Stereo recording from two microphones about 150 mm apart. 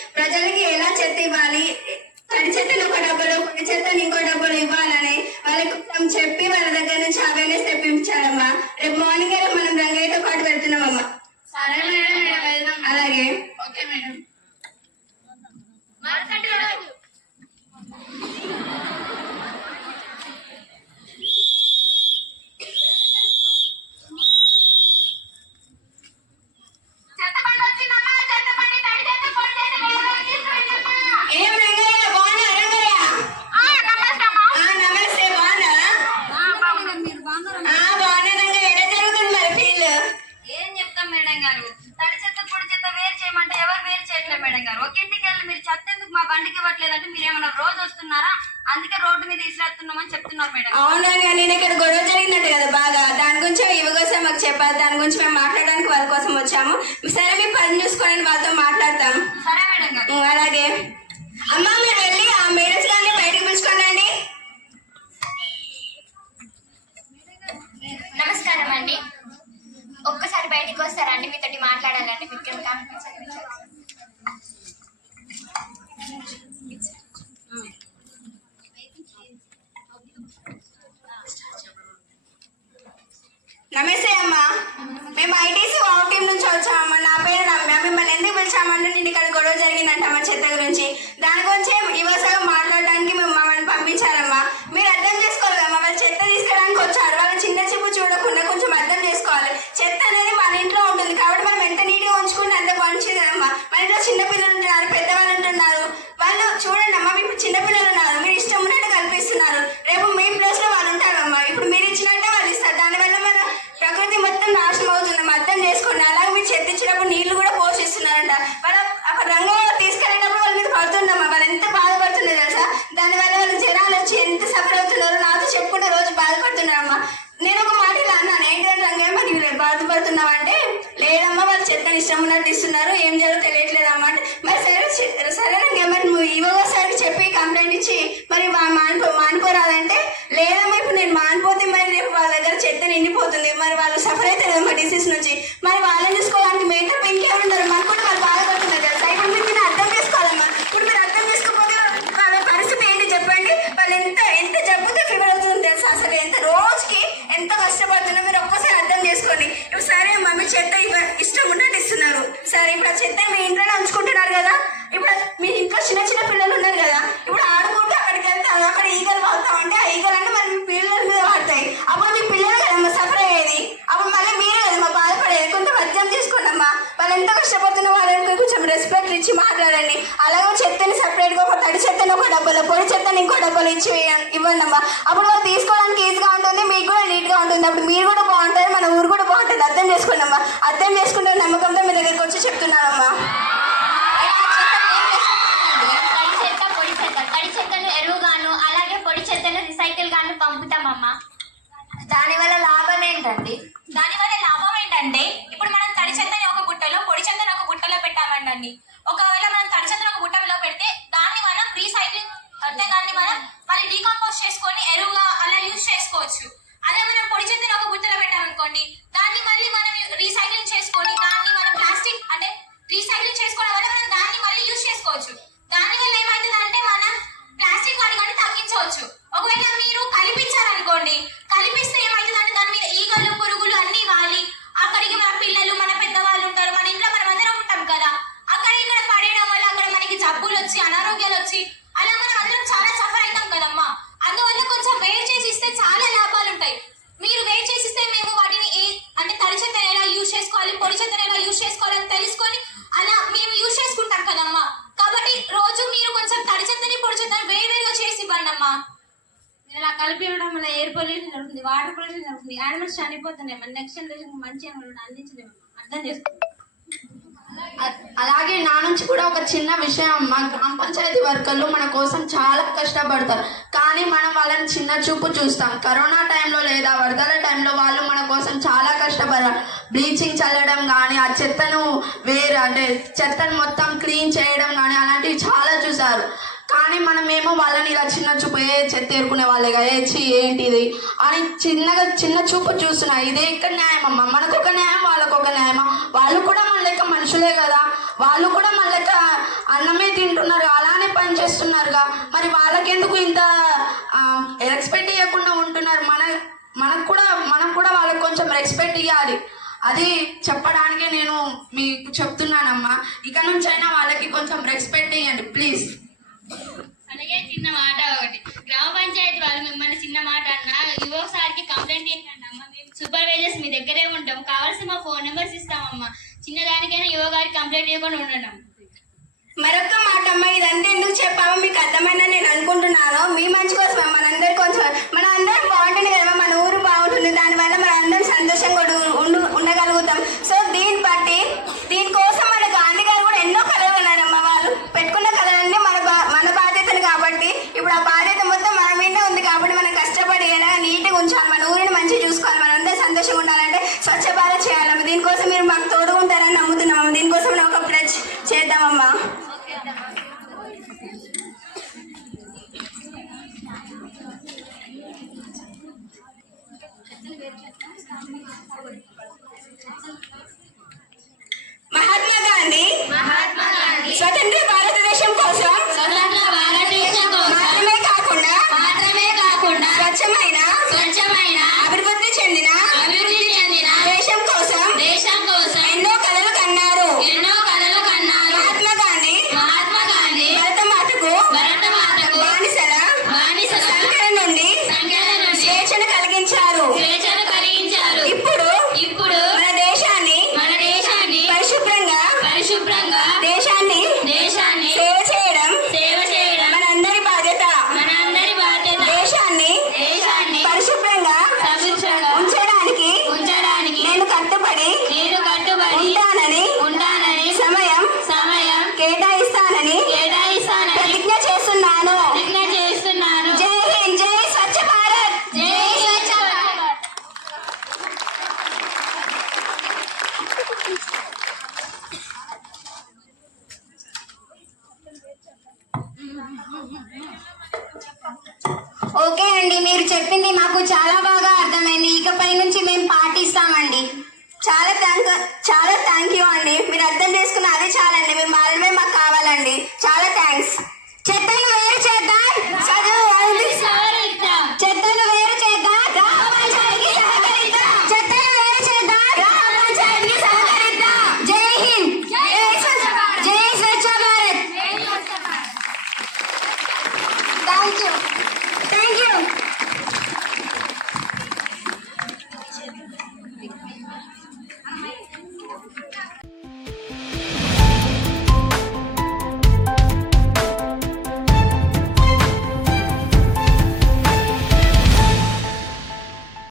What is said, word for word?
ప్రజలకి ఎలా చెత్త ఇవ్వాలి, తడి చెత్తలు ఒక డబ్బులు పొడి చెత్తలు ఇంకో డబ్బులు ఇవ్వాలని వాళ్ళకి చెప్పి వాళ్ళ దగ్గర నుంచి అవేర్నెస్ తెప్పించాలమ్మా. రేపు మార్నింగ్ మనం రంగయ్యతో పాటు వెళ్తున్నామమ్మా. సరే మేడం, అలాగే ఓకే మేడం. అందుకే రోడ్డు మీద తీసుకురాస్తున్నామని చెప్తున్నారు మేడం. అవునా, నేను ఇక్కడ గొడవ జరిగినట్టు కదా బాగా, దాని గురించి ఇవి కోసం మాకు చెప్పాలి. దాని గురించి మేము మాట్లాడడానికి వాళ్ళ కోసం వచ్చాము. సరే మీ పని చూసుకొని వాళ్ళతో మాట్లాడతాం. సరే మేడం గారు. అలాగే అమ్మా, మీరు వెళ్ళి ఆ మేడమ్స్ గారిని బయటకు పిలుచుకోండి. నమస్కారం అండి, ఒక్కసారి బయటకు వస్తారా అండి? మీతోటి మాట్లాడాలండి. మీకు నమస్తే అమ్మా, మేము ఐటీసీ వావ్ టీం నుంచి వచ్చామమ్మా. నా పేరు రమ్య. మిమ్మల్ని ఎందుకు పిలిచామంటే నేను ఇక్కడ గొడవ జరిగిందంటమ్మా చెత్త గురించి. దాని గురించి ఇవసగా మాట్లాడడానికి మేము మమ్మల్ని పంపించారమ్మా. మీరు అర్థం చేసుకోవాలి కదమ్మా, వాళ్ళు చెత్త తీసుకురావడానికి వచ్చారు. వాళ్ళు చిన్న చూపు చూడకుండా కొంచెం అర్థం చేసుకోవాలి. చెత్త అనేది మన ఇంట్లో ఉంటుంది కాబట్టి మనం ఎంత నీట్గా ఉంచుకుంటే అంత మంచిదమ్మా. మన ఇంట్లో చిన్నపిల్లలు ఉంటున్నారు, పెద్దవాళ్ళు ఉంటున్నారు. వాళ్ళు చూడండి అమ్మా, మీకు చిన్నపిల్లలు ఉన్నారు, మీరు ఇష్టం ఉన్నట్టు కల్పిస్తున్నారు. రేపు మీ ప్లేస్లో వాళ్ళు ఉంటారమ్మా. ఇప్పుడు మీరు ఇచ్చినట్టే వాళ్ళు ఇస్తారు. దానివల్ల మన ప్రకృతి మొత్తం నాశనం అవుతుందమ్మా. అర్థం చేసుకోండి. అలాగే మీరు చెత్త ఇచ్చినప్పుడు నీళ్లు కూడా పోషిస్తున్నారంట. వాళ్ళ అక్కడ రంగంలో తీసుకెళ్ళేటప్పుడు వాళ్ళ మీద పడుతుందమ్మా. వాళ్ళు ఎంత బాధపడుతుందో తెలుసా. దానివల్ల వాళ్ళు జనాలు వచ్చి ఎంత సఫర్ అవుతున్నారో నాతో చెప్పుకుంటే రోజు బాధపడుతున్నారమ్మా. నేను ఒక మాట ఇలా అన్నాను, ఏంటంటే రంగయ్య మరి బాధపడుతున్నావు అంటే, లేదమ్మా వాళ్ళు చెత్తని ఇష్టం ఉన్నట్టు ఇస్తున్నారు, ఏం చేయాలో తెలియట్లేదమ్మా అంటే. మరి సరే సరే రంగయ్య మరి నువ్వు ఇవ్వసారికి చెప్పి కంప్లైంట్ ఇచ్చి మరి మానిపో మానిపోరాదంటే, లేదమ్మా ఇప్పుడు నేను మానిపోతే మరి రేపు వాళ్ళ దగ్గర చెత్త నిండిపోతుంది, మరి వాళ్ళు సఫర్ అవుతారు కదమ్మా డిసీజ్ నుంచి. మరి వాళ్ళని చూసుకోవడానికి మేకప్ ఇంకేముంటారు, మాకు కూడా వాళ్ళు బాధపడుతున్నారు తెలుసా. ఇప్పుడు మీరు దీన్ని అర్థం చేసుకోవాలమ్మా. ఇప్పుడు మీరు అర్థం చేసుకోకపోతే వాళ్ళ పరిస్థితి ఏంటి చెప్పండి. వాళ్ళు ఎంత ఎంత జబ్బుతో ఫీవర్ అవుతుంది తెలుసా. అసలు ఎంత రోజుకి ఎంత కష్టపడుతున్నా మీరు ఒక్కసారి అర్థం చేసుకోండి. ఇప్పుడు సరే అమ్మా, మీ చెత్త ఇష్టం ఉన్నట్టు ఇస్తున్నారు. సరే ఇప్పుడు ఆ చెత్త మీ ఇంట్లోనే ఉంచుకుంటున్నారు కదా. ఇప్పుడు మీ ఇంట్లో చిన్న చిన్న పిల్లలు ఉన్నారు కదా. ఇప్పుడు ఆడుకుంటూ అక్కడికి వెళ్తే అక్కడ ఈగలు వాళ్తామంటే ఆ ఈగలు అంటే మరి మీ పిల్లల మీద వాడతాయి. అప్పుడు మీ పిల్లలు కదమ్మా సఫర్ అయ్యేది. అప్పుడు మళ్ళీ మీరే కదమ్మా బాధపడేది. కొంచెం అర్థం చేసుకోండమ్మా. వాళ్ళు ఎంత కష్టపడుతున్న వాళ్ళకి కొంచెం రెస్పెక్ట్ ఇచ్చి మాట్లాడండి. అలాగే చెత్తని సపరేట్గా ఒక తడి చెత్తని ఒక డబ్బులు, పొడి చెత్తని ఇంకో డబ్బులు ఇచ్చి ఇవ్వండి అమ్మా. అప్పుడు వాళ్ళు తీసుకోవడానికి ఈజీగా ఉంటుంది, మీకు కూడా నీట్గా ఉంటుంది. అప్పుడు మీరు కూడా బాగుంటుంది, మన ఊరు కూడా బాగుంటుంది. అర్థం చేసుకోండి అమ్మా. అర్థం చేసుకుంటే నమ్మకంతో మీ దగ్గరికి వచ్చి చెప్తున్నానమ్మా. తడి చెత్త పొడి చెత్త, తడి చెత్తను ఎరువుగాను అలాగే పొడి చెత్తను రీసైకిల్ గాను పంపుతామమ్మా. దానివల్ల లాభం ఏంటండి? దానివల్ల లాభం ఏంటంటే ఇప్పుడు మనం తడి చెత్తని ఒక బుట్టలో పొడి చెత్తని ఒక బుట్టలో పెట్టామండి. ఒకవేళ మనం తడి చెత్తను ఒక బుట్టలో పెడితే దాన్ని మనం రీసైక్లింగ్ అంటే దాన్ని మనం మళ్ళీ డీకంపోజ్ చేసుకొని ఎరువుగా అలా యూజ్ చేసుకోవచ్చు. అదే మనం పొడి చెత్తని ఒక బుట్టలో పెట్టామనుకోండి, దాన్ని మళ్ళీ మనం రీసైక్లింగ్ చేసుకొని దాన్ని మనం ప్లాస్టిక్ అంటే రీసైక్లింగ్ చేసుకోవడం వల్ల మనం దాన్ని మళ్ళీ యూజ్ చేసుకోవచ్చు. దాని వల్ల ఏమవుతుందంటే మనం ప్లాస్టిక్ వాడి కానీ తగ్గించవచ్చు. ఒకవేళ మీరు కలిపించారనుకోండి, కలిపిస్తే ఏమవుతుందంటే దాని మీద ఈగలు పురుగులు అన్ని వాలి అక్కడికి మన పిల్లలు మన పెద్దవాళ్ళు ఉంటారు, మన ఇంట్లో మనం అందరం ఉంటాం కదా, అక్కడ ఇక్కడ పడేయడం వల్ల అక్కడ మనకి జబ్బులు వచ్చి అనారోగ్యాలు వచ్చి అలా మనం అందరం చాలా సఫర్ అవుతాం కదమ్మా. అందువల్ల కొంచెం వేట్ చేసి ఇస్తే చాలా లాభాలు ఉంటాయి. మీరు వేట్ చేసి ఇస్తే మేము వాటిని ఏ అంటే తడి చెత్తని ఎలా యూజ్ చేసుకోవాలి, పొడి చెత్తని ఎలా యూజ్ చేసుకోవాలని తెలుసుకొని అలా మేము యూజ్ చేసుకుంటాం కదమ్మా. కాబట్టి రోజు మీరు కొంచెం తడి చెత్తని పొడి చెత్తని వేరువేరుగా చేసి ఇవ్వండి అమ్మా. నేను ఇలా కలిపేయడం వల్ల ఎయిర్ పొల్యూషన్ జరుగుతుంది, వాటర్ పొల్యూషన్ జరుగుతుంది, యానిమల్స్ చనిపోతున్నాయి. మన నెక్స్ట్ జనరేషన్ మంచిగా అందించలేము, అర్థం చేసుకో. అలాగే నా నుంచి కూడా ఒక చిన్న విషయం, మా గ్రామ పంచాయతీ వర్కర్లు మన కోసం చాలా కష్టపడతారు, కానీ మనం వాళ్ళని చిన్న చూపు చూస్తాం. కరోనా టైంలో లేదా వరదల టైంలో వాళ్ళు మన కోసం చాలా కష్టపడారు. బ్లీచింగ్ చల్లడం కానీ, ఆ చెత్తను వేరు అంటే చెత్తను మొత్తం క్లీన్ చేయడం కానీ అలాంటివి చాలా చూసారు. కానీ మనమేమో వాళ్ళని ఇలా చిన్న చూపు, ఏ చెత్త ఏరుకునే వాళ్ళేగా, ఏ చీ ఏంటిది అని చిన్నగా చిన్న చూపు చూస్తున్నా. ఇదే ఇక్కడ న్యాయమమ్మా, మనకు ఒక న్యాయం వాళ్ళకు ఒక న్యాయమా? వాళ్ళు కూడా మన లెక్క మనుషులే కదా, వాళ్ళు కూడా మన లెక్క అన్నమే తింటున్నారు, అలానే పని చేస్తున్నారుగా. మరి వాళ్ళకెందుకు ఇంత రెస్పెక్ట్ ఇవ్వకుండా ఉంటున్నారు? మన మనకు కూడా మనం కూడా వాళ్ళకి కొంచెం రెస్పెక్ట్ ఇవ్వాలి. అది చెప్పడానికే నేను మీకు చెప్తున్నానమ్మా. ఇక నుంచి అయినా వాళ్ళకి కొంచెం రెస్పెక్ట్ ఇవ్వండి ప్లీజ్. అలాగే చిన్న మాట ఒకటి, గ్రామ పంచాయతీ వాళ్ళు మిమ్మల్ని చిన్న మాట అన్నా యువసారికి కంప్లైంట్ ఏంటంటే అమ్మ, మేము సూపర్వైజర్స్ మీ దగ్గరే ఉంటాం, కావాల్సిన మా ఫోన్ నెంబర్స్ ఇస్తామమ్మా, చిన్నదానికైనా యువ గారికి కంప్లైంట్ ఇవ్వకుండా ఉండడం. మరొక మాట అమ్మ, ఇదంతా ఎందుకు చెప్పామో మీకు అర్థమైందని నేను అనుకుంటున్నాను. మీ మంచి కోసం మనందరి కొంచెం మన అందరం బాగుంటుంది కదా, మన ఊరు బాగుంటుంది, దానివల్ల మన అందరం సంతోషంగా ఉండు ఉండగలుగుతాం. సో దీన్ని బట్టి దీనికోసం మన గాంధీ గారు కూడా ఎన్నో కళలు ఉన్నారమ్మ, వాళ్ళు పెట్టుకున్న కళలన్నీ మన మన బాధ్యతలు కాబట్టి ఇప్పుడు ఆ బాధ్యత మొత్తం మన మీద ఉంది కాబట్టి మనం కష్టపడి ఏదైనా నీట్గా ఉంచాలి, మన ఊరిని మంచిగా చూసుకోవాలి, మన అందరూ సంతోషంగా ఉండాలంటే స్వచ్ఛ భారత్ చేయాలమ్మ. దీనికోసం మీరు మాకు తోడు ఉంటారని నమ్ముతున్నామమ్మ. దీనికోసం ఒక ప్లెడ్జ్ చేద్దామమ్మా. మహాత్మా గాంధీ మహాత్మా గాంధీ స్వతంత్ర భారతదేశం కోసం స్వతంత్ర భారతదేశం కోసం మాత్రమే కాకుండా మాత్రమే కాకుండా స్వచ్ఛమైన స్వచ్ఛమైన అభివృద్ధి చెందిన అభివృద్ధి చెందిన దేశం కోసం దేశం కోసం ఎన్నో కలలు కన్నారు ఎన్నో కలలు కన్నారు మహాత్మా గాంధీ మహాత్మా గాంధీ భరత మాతకు భరత మాతకు బానిసల బానిసల సంఖ్యల నుండి సంఖ్యల నుండి స్వేచ్ఛను కలిగించారు స్వేచ్ఛను కలిగించారు. ఇప్పుడు ఇప్పుడు మన దేశాన్ని మన దేశాన్ని పరిశుభ్రంగా పరిశుభ్రంగా దేశాన్ని దేశాన్ని సేవ చేయడం సేవ చేయడం మనందరి బాధ్యత మనందరి బాధ్యత. దేశాన్ని దేశాన్ని పరిశుభ్రంగా ఉంచడానికి ఉంచడానికి నేను కట్టుబడి నేను కట్టుబడి ఉంటానని ఉంటానని సమయం సమయం కేటాయిస్తానని కేటాయిస్తానని ప్రతిజ్ఞ చేస్తున్నాను ప్రతిజ్ఞ చేస్తున్నాను. జై హింద్, జై స్వచ్ఛ భారత్, జై స్వచ్ఛ భారత్. ఓకే అండి, మీరు చెప్పింది మాకు చాలా బాగా అర్థమైంది, ఇకపై నుంచి మేము పాటిస్తామండి. చాలా థ్యాంక్ చాలా థ్యాంక్ యూ అండి, మీరు అర్థం చేసుకున్న అది చాలండి, మీరు మాత్రమే మాకు కావాలండి. చాలా థ్యాంక్స్. చెత్తను వేరు చేద్దాం, చెత్తను వేరు చేద్దాం, చెత్తను వేరు చేద్దాం, జై హింద్, జై స్వచ్ఛ భారత్, జై Swachh Bharat. Thank you thank you.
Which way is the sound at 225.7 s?
25° right (ahead or behind).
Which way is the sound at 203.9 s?
35° right (ahead or behind).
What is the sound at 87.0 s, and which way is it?
A woman's voice, 25° right (ahead or behind).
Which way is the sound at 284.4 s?
25° right (ahead or behind).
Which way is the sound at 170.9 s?
30° right (ahead or behind).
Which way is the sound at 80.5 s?
75° right (ahead or behind).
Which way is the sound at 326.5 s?
30° right (ahead or behind).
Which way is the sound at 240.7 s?
30° right (ahead or behind).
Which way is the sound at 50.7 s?
35° right (ahead or behind).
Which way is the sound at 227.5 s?
25° right (ahead or behind).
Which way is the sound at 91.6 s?
40° right (ahead or behind).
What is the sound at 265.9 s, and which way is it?
A woman's voice, 35° right (ahead or behind).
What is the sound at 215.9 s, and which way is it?
A woman's voice, 45° right (ahead or behind).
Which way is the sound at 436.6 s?
55° right (ahead or behind).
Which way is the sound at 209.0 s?
40° right (ahead or behind).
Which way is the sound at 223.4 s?
25° right (ahead or behind).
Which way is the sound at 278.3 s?
25° right (ahead or behind).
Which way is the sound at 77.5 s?
65° right (ahead or behind).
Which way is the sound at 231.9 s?
25° right (ahead or behind).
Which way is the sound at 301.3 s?
35° right (ahead or behind).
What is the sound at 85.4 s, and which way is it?
A woman's voice, 55° right (ahead or behind).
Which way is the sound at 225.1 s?
25° right (ahead or behind).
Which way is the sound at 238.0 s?
35° right (ahead or behind).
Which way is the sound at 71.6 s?
25° right (ahead or behind).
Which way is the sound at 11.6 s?
75° right (ahead or behind).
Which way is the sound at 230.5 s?
25° right (ahead or behind).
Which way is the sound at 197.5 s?
30° right (ahead or behind).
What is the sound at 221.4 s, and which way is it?
Music, 25° right (ahead or behind).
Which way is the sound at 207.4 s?
45° right (ahead or behind).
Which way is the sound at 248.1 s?
30° right (ahead or behind).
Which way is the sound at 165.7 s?
30° right (ahead or behind).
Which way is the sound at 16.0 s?
90° right.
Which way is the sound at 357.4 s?
40° right (ahead or behind).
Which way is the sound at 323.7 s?
30° right (ahead or behind).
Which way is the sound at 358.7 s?
35° right (ahead or behind).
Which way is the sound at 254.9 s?
30° right (ahead or behind).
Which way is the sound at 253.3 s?
30° right (ahead or behind).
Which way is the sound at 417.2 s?
35° right (ahead or behind).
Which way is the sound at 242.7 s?
25° right (ahead or behind).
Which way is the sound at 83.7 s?
60° right (ahead or behind).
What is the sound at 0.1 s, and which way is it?
A woman's voice, 70° right (ahead or behind).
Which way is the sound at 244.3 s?
25° right (ahead or behind).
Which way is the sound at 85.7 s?
40° right (ahead or behind).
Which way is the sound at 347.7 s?
25° right (ahead or behind).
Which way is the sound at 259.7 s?
25° right (ahead or behind).